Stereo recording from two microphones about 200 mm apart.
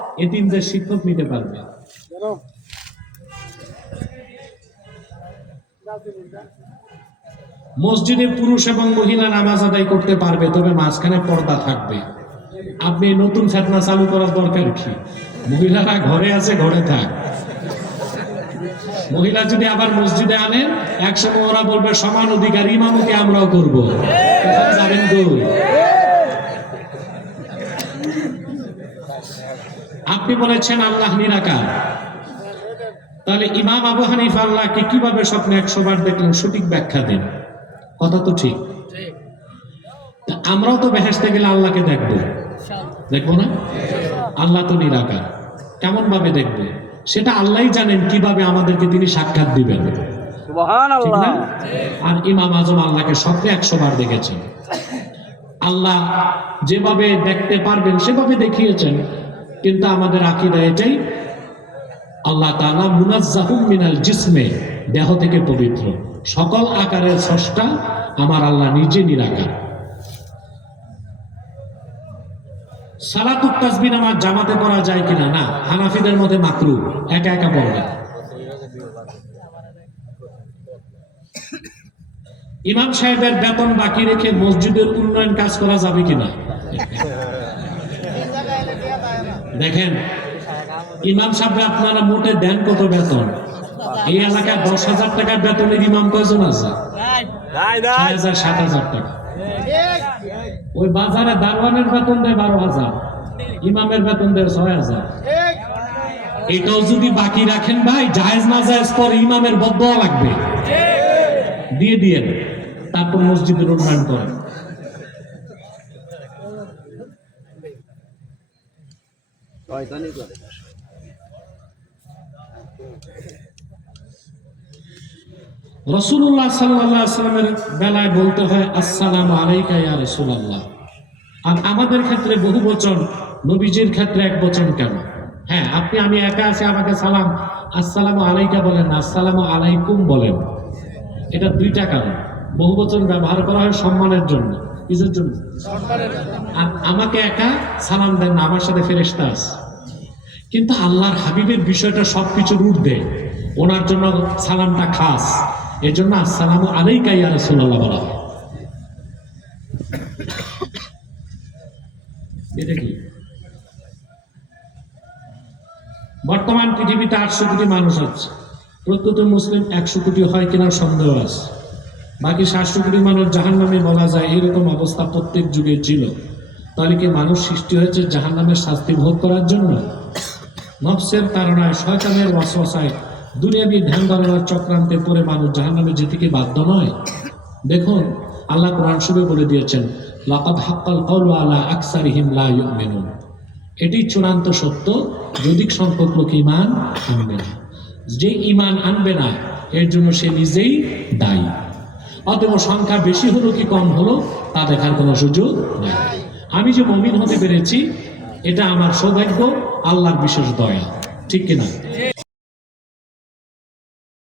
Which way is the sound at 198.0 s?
55° left (ahead or behind).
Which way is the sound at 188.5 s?
55° left (ahead or behind).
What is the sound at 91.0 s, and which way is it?
A man's voice, 55° left (ahead or behind).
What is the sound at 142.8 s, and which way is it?
A woman's voice, 55° left (ahead or behind).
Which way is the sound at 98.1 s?
50° left (ahead or behind).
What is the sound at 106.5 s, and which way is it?
A man's voice, 50° left (ahead or behind).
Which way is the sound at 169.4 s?
55° left (ahead or behind).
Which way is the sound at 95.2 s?
55° left (ahead or behind).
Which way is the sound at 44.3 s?
55° left (ahead or behind).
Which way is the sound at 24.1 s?
40° left (ahead or behind).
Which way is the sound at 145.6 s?
45° right (ahead or behind).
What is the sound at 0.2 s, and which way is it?
A man's voice, 55° left (ahead or behind).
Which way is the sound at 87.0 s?
55° right (ahead or behind).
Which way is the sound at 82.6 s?
55° left (ahead or behind).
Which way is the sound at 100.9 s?
55° left (ahead or behind).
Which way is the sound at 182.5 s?
55° left (ahead or behind).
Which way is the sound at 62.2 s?
55° left (ahead or behind).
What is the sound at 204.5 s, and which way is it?
A man's voice, 55° left (ahead or behind).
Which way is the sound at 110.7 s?
40° left (ahead or behind).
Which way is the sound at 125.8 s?
55° left (ahead or behind).